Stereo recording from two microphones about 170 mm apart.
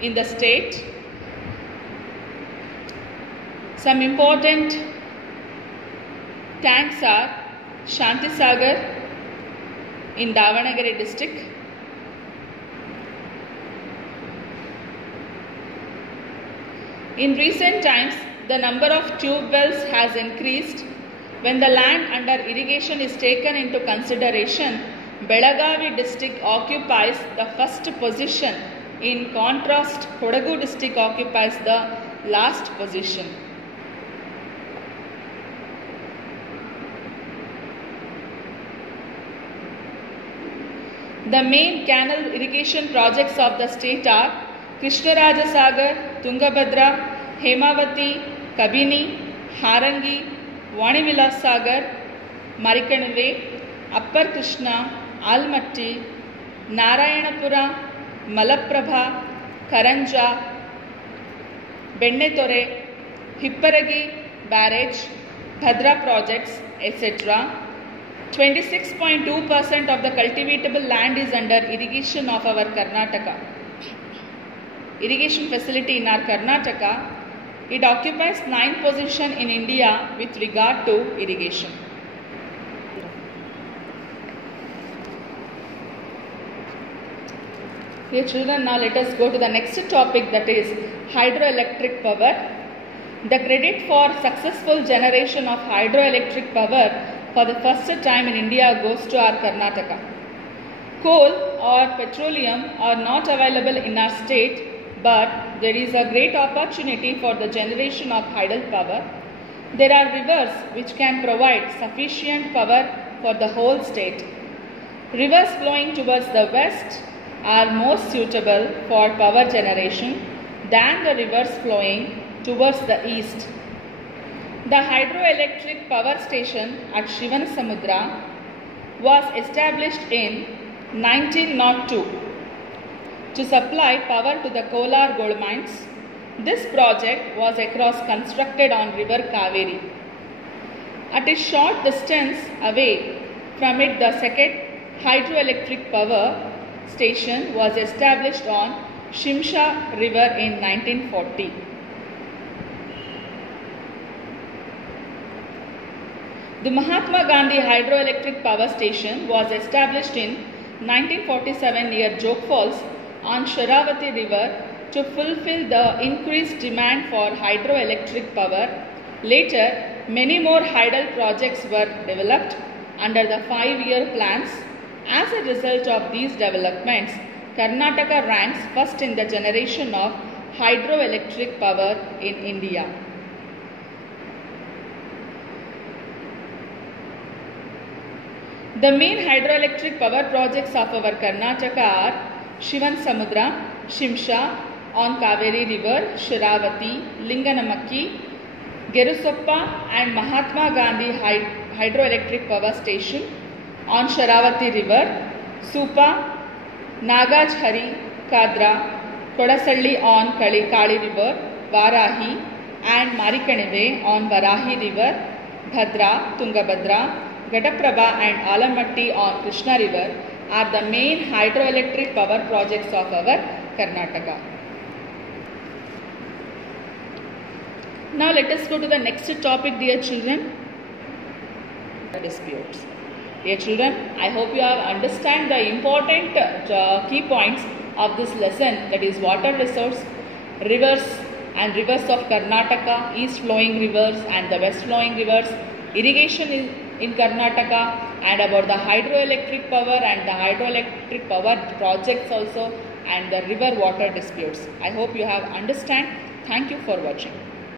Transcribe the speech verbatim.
in the state. Some important tanks are Shantisagar in Davanagere district, in recent times, the number of tube wells has increased. When the land under irrigation is taken into consideration, Belagavi district occupies the first position. In contrast, Kodagu district occupies the last position. The main canal irrigation projects of the state are Krishnarajasagar, Tungabhadra, Hemavati, Kabini, Harangi, Vanivilasagar, Marikanave, Appar Krishna, Almatti, Narayanapura, Malaprabha, Karanja, Bennetore, Hipparagi barrage, Bhadra projects, et cetera. twenty-six point two percent of the cultivatable land is under irrigation of our Karnataka. Irrigation facility in our Karnataka, it occupies ninth position in India with regard to irrigation. Dear children, now let us go to the next topic, that is hydroelectric power. The credit for successful generation of hydroelectric power for the first time in India goes to our Karnataka. Coal or petroleum are not available in our state, but there is a great opportunity for the generation of hydel power. There are rivers which can provide sufficient power for the whole state. Rivers flowing towards the west are more suitable for power generation than the rivers flowing towards the east. The hydroelectric power station at Shivanasamudra was established in nineteen oh two to supply power to the Kolar gold mines. This project was across constructed on river Kaveri. At a short distance away from it, the second hydroelectric power station was established on Shimsha river in nineteen forty. The Mahatma Gandhi hydroelectric power station was established in nineteen forty-seven near Jog Falls on Sharavati river to fulfill the increased demand for hydroelectric power. Later, many more hydel projects were developed under the five-year plans. As a result of these developments, Karnataka ranks first in the generation of hydroelectric power in India. The main hydroelectric power projects of our Karnataka are Shivanasamudra, Shimsha on Kaveri river, Sharavati, Linganamakki, Gerusoppa and Mahatma Gandhi hydroelectric power station on Sharavati river, Supa, Nagajhari, Kadra, Kodasalli on Kali, Kali river, Varahi and Marikanave on Varahi river, Bhadra, Tungabhadra, Ghataprabha and Alamatti on Krishna river are the main hydroelectric power projects of our Karnataka. Now let us go to the next topic, dear children. Disputes. Dear children, I hope you have understand the important uh, key points of this lesson, that is water resource, rivers and rivers of Karnataka, east flowing rivers and the west flowing rivers, irrigation is in Karnataka, and about the hydroelectric power and the hydroelectric power projects also, and the river water disputes. I hope you have understand. Thank you for watching.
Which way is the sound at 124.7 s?
45° right (ahead or behind).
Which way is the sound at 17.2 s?
50° right (ahead or behind).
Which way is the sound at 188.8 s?
45° right (ahead or behind).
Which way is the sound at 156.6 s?
45° right (ahead or behind).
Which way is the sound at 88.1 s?
40° right (ahead or behind).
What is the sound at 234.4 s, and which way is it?
A woman's voice, 45° right (ahead or behind).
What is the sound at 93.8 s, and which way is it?
A woman's voice, 50° right (ahead or behind).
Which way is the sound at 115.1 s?
50° right (ahead or behind).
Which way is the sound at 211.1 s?
45° right (ahead or behind).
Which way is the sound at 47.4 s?
50° right (ahead or behind).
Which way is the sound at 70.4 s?
50° right (ahead or behind).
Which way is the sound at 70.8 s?
50° right (ahead or behind).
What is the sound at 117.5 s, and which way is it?
A woman's voice, 50° right (ahead or behind).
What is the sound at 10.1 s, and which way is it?
A woman's voice, 50° right (ahead or behind).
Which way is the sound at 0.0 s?
50° right (ahead or behind).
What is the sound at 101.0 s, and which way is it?
A woman's voice, 50° right (ahead or behind).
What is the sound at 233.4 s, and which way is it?
A woman's voice, 50° right (ahead or behind).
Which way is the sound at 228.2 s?
50° right (ahead or behind).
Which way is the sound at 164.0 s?
45° right (ahead or behind).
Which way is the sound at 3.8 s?
50° right (ahead or behind).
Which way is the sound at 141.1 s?
45° right (ahead or behind).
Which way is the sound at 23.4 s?
50° right (ahead or behind).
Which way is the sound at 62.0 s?
50° right (ahead or behind).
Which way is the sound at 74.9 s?
50° right (ahead or behind).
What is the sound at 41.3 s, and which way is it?
A woman's voice, 50° right (ahead or behind).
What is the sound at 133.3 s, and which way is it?
A woman's voice, 45° right (ahead or behind).